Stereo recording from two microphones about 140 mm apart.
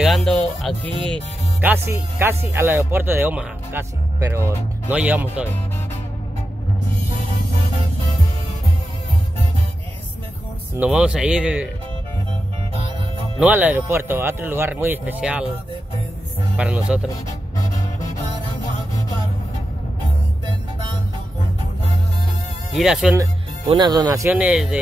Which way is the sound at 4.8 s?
10° right (ahead or behind).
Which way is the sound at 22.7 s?
5° right (ahead or behind).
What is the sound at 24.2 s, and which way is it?
Speech, 10° right (ahead or behind).